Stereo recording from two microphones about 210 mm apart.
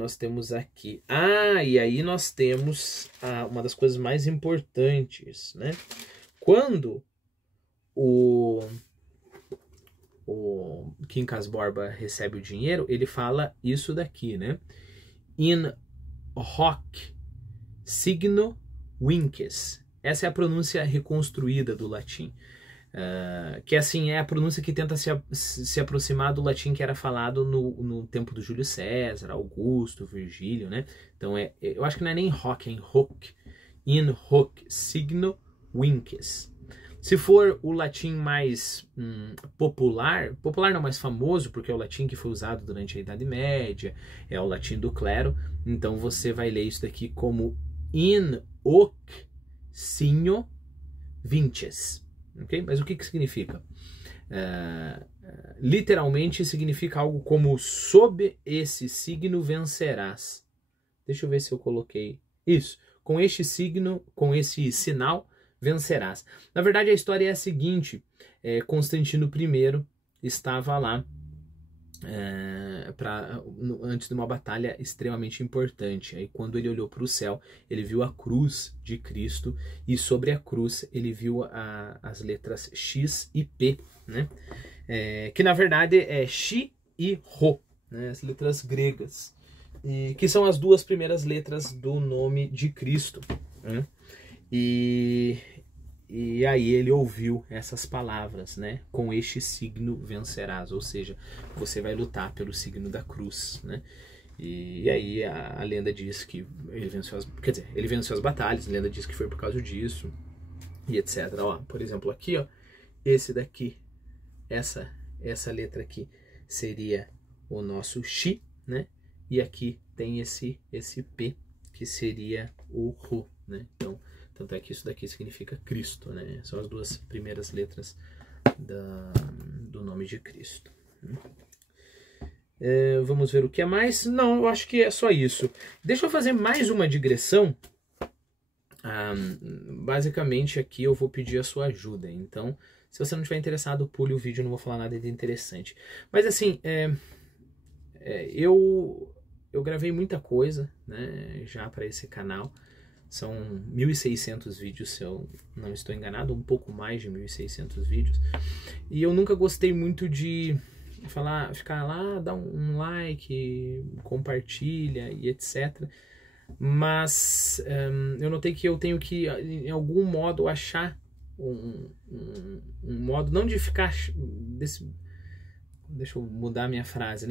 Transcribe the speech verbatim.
Nós temos aqui... Ah, e aí nós temos ah, uma das coisas mais importantes, né? Quando o, o Quincas Borba recebe o dinheiro, ele fala isso daqui, né? In hoc signo vinces. Essa é a pronúncia reconstruída do latim. Uh, que assim é a pronúncia que tenta se, se aproximar do latim que era falado no, no tempo do Júlio César, Augusto, Virgílio, né? Então é, eu acho que não é nem hoc, é em hoc. In hoc signo vinces. Se for o latim mais hum, popular, popular não mais famoso, porque é o latim que foi usado durante a Idade Média, é o latim do clero, então você vai ler isso daqui como in hoc signo vinces. Okay? Mas o que, que significa? Uh, uh, literalmente significa algo como sob esse signo vencerás. Deixa eu ver se eu coloquei isso. Com este signo, com esse sinal, vencerás. Na verdade, a história é a seguinte. É, Constantino I estava lá é, pra, no, antes de uma batalha extremamente importante. Aí, quando ele olhou para o céu, ele viu a cruz de Cristo e sobre a cruz ele viu a, as letras X e P, né? É, que na verdade é Xi e Rho, né? As letras gregas, e, que são as duas primeiras letras do nome de Cristo, né? E, e aí ele ouviu essas palavras, né? Com este signo vencerás, ou seja, você vai lutar pelo signo da cruz, né? E, e aí a, a lenda diz que ele venceu as, quer dizer, ele venceu as batalhas, a lenda diz que foi por causa disso, e etcétera. Ó, por exemplo, aqui, ó, esse daqui, essa, essa letra aqui seria o nosso Xi, né? E aqui tem esse, esse P, que seria o Rho, né? Então, tanto é que isso daqui significa Cristo, né? São as duas primeiras letras da, do nome de Cristo. É, vamos ver o que é mais. Não, eu acho que é só isso. Deixa eu fazer mais uma digressão. Ah, basicamente aqui eu vou pedir a sua ajuda. Então, se você não estiver interessado, pule o vídeo, eu não vou falar nada de interessante. Mas assim, é, é, eu, eu gravei muita coisa, né, já para esse canal. São mil e seiscentos vídeos, se eu não estou enganado, um pouco mais de mil e seiscentos vídeos. E eu nunca gostei muito de falar, ficar lá, dar um like, compartilha e etcétera. Mas um, eu notei que eu tenho que, em algum modo, achar um, um, um modo, não de ficar... Desse, deixa eu mudar a minha frase, né?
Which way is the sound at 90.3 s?
15° left (ahead or behind).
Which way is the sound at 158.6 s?
Centre (ahead or behind).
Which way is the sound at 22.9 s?
5° right (ahead or behind).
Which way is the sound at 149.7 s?
Centre (ahead or behind).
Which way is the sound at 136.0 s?
70° left (ahead or behind).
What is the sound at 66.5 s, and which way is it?
Speech, 5° right (ahead or behind).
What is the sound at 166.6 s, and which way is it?
Speech, centre (ahead or behind).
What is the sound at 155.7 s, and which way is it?
Speech, centre (ahead or behind).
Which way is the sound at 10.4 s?
Centre (ahead or behind).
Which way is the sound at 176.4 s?
Centre (ahead or behind).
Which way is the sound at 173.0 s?
Centre (ahead or behind).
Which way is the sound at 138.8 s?
Centre (ahead or behind).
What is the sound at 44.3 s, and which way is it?
Speech, centre (ahead or behind).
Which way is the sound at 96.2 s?
5° right (ahead or behind).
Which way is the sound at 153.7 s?
Centre (ahead or behind).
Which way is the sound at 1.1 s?
Centre (ahead or behind).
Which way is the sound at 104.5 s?
50° right (ahead or behind).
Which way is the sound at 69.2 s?
5° right (ahead or behind).